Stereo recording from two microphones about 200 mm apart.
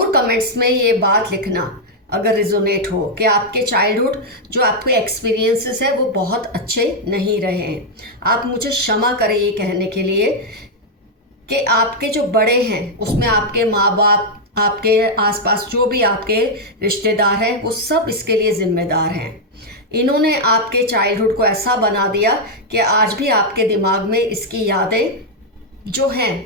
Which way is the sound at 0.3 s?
55° right (ahead or behind).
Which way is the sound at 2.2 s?
50° right (ahead or behind).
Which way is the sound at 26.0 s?
50° right (ahead or behind).